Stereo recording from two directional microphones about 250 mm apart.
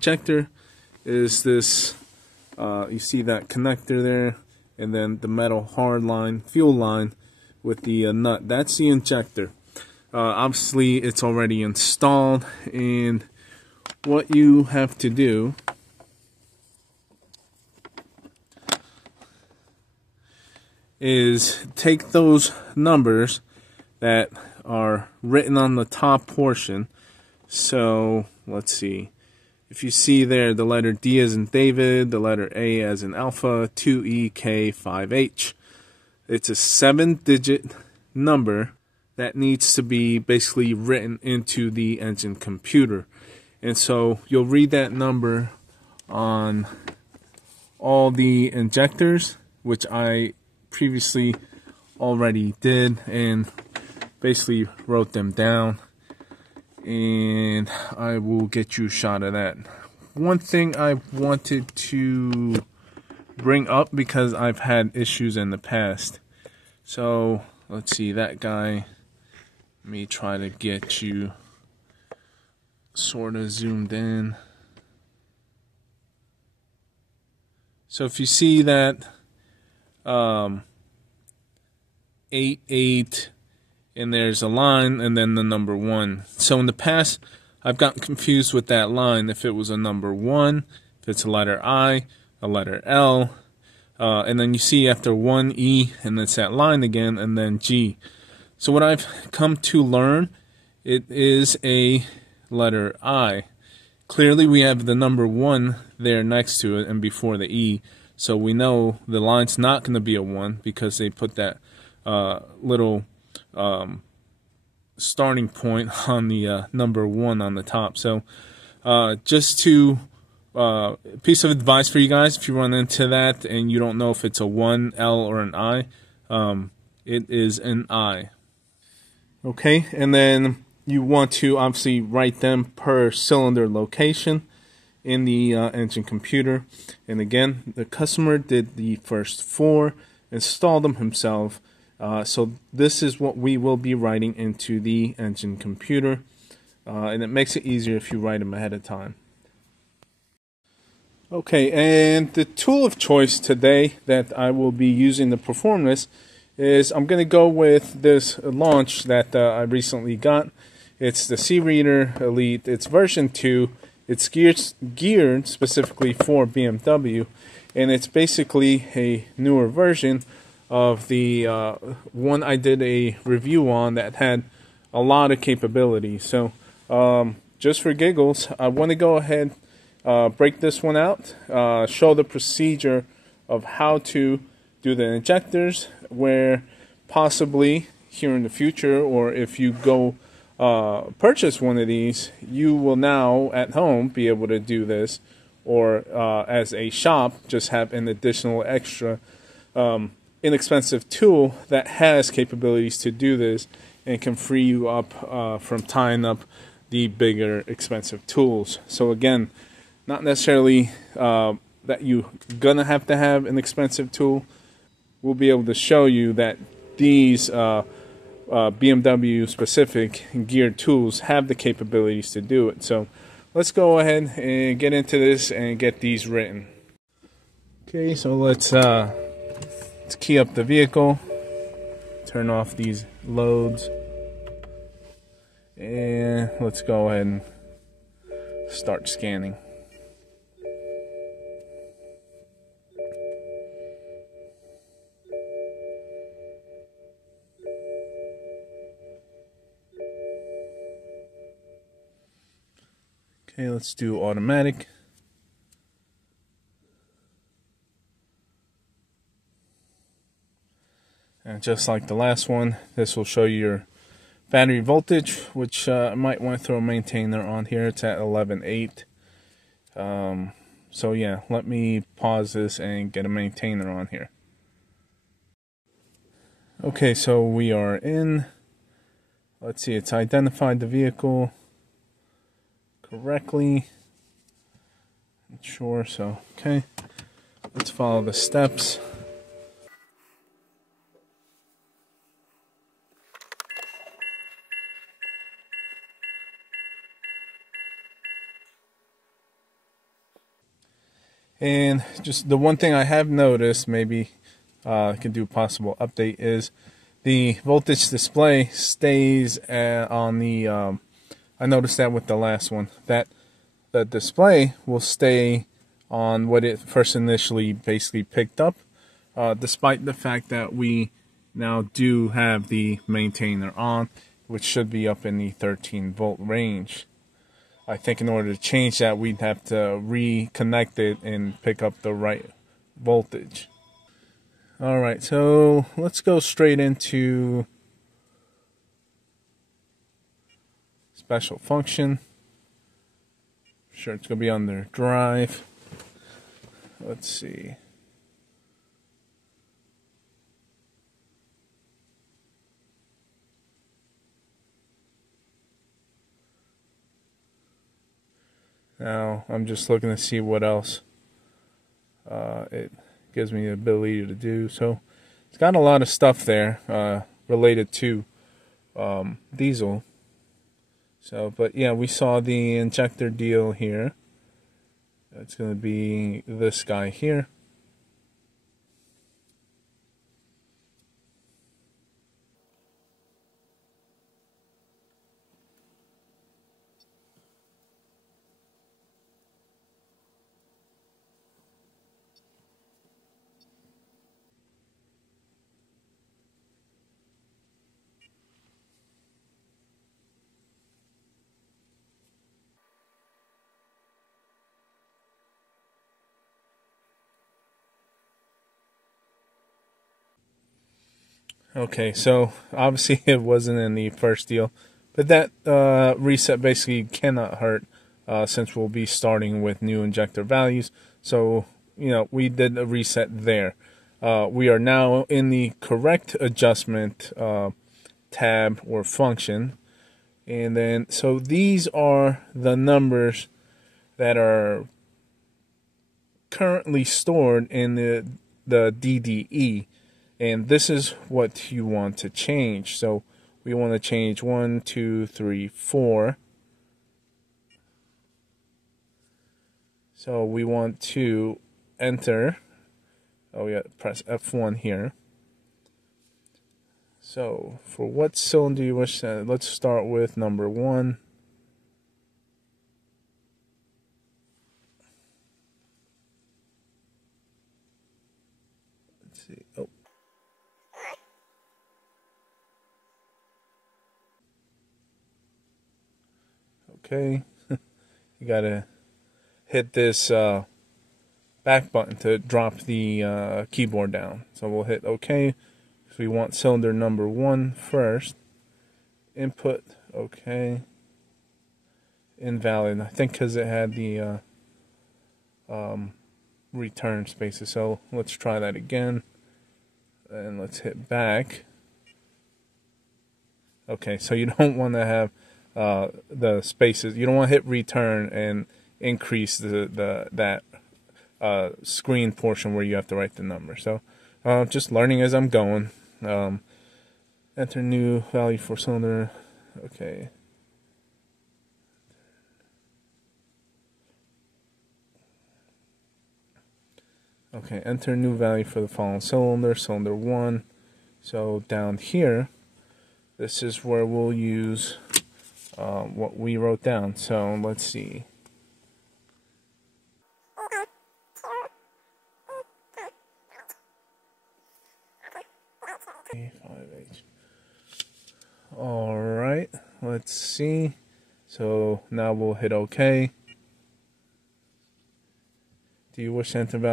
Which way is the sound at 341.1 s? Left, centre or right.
Centre.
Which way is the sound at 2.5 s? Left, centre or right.
Centre.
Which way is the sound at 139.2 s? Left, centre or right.
Centre.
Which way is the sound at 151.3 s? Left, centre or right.
Centre.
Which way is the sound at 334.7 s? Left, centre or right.
Centre.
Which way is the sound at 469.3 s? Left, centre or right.
Centre.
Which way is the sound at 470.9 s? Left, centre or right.
Centre.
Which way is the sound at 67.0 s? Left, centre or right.
Centre.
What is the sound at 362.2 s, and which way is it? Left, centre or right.
Speech, centre.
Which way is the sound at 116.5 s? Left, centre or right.
Centre.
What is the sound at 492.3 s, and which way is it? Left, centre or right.
Speech, centre.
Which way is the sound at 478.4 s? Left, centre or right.
Centre.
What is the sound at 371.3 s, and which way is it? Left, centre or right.
Speech, centre.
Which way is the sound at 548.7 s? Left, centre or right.
Centre.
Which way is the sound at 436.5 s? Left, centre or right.
Centre.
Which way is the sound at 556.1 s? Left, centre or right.
Centre.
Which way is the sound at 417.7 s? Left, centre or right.
Centre.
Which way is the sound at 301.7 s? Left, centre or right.
Centre.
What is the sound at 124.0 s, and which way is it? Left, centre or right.
Speech, centre.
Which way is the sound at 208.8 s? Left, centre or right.
Centre.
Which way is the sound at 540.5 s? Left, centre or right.
Centre.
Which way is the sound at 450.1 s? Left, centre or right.
Centre.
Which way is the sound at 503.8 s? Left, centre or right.
Centre.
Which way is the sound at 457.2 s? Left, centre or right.
Centre.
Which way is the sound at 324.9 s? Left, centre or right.
Centre.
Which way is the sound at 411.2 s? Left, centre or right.
Centre.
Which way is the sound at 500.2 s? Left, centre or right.
Centre.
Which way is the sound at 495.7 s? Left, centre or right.
Centre.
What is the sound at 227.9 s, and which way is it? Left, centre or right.
Speech, centre.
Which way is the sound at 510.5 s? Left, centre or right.
Centre.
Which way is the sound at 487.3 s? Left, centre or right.
Centre.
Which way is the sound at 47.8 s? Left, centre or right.
Centre.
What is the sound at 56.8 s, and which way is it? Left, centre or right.
Speech, centre.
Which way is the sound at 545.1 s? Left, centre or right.
Centre.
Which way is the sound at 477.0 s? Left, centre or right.
Centre.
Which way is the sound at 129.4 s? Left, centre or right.
Centre.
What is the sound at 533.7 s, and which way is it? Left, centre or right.
Speech, centre.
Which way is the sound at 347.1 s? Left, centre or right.
Centre.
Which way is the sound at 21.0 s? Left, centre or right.
Centre.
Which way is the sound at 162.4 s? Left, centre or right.
Centre.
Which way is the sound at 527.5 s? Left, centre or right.
Centre.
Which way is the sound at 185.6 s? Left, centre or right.
Centre.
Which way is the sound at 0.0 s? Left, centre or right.
Centre.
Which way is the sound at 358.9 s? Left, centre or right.
Centre.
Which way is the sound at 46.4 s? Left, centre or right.
Centre.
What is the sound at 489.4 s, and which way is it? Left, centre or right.
Speech, centre.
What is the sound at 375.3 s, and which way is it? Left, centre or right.
Speech, centre.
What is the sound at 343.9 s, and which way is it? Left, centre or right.
Speech, centre.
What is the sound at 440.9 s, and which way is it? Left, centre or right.
Speech, centre.